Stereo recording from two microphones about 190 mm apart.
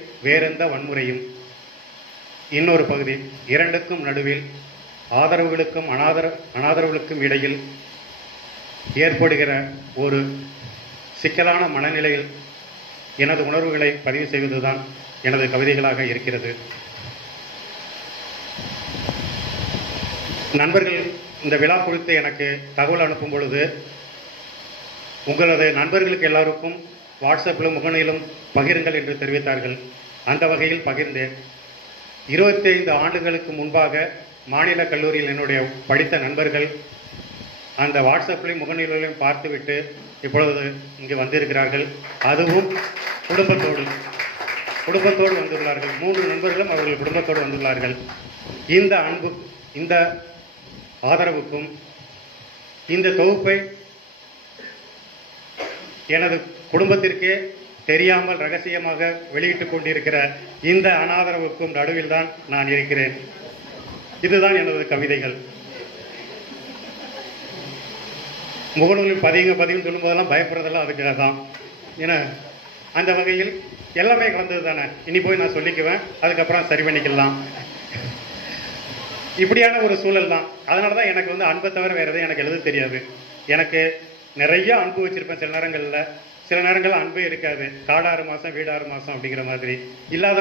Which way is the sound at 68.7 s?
55° right (ahead or behind).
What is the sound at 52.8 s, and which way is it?
A man's voice, 55° right (ahead or behind).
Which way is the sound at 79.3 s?
55° right (ahead or behind).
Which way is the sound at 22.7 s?
55° right (ahead or behind).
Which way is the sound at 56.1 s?
55° right (ahead or behind).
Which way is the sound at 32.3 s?
55° right (ahead or behind).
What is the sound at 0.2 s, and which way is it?
A man's voice, 55° right (ahead or behind).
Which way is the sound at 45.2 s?
55° right (ahead or behind).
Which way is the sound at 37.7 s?
55° right (ahead or behind).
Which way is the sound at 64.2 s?
55° right (ahead or behind).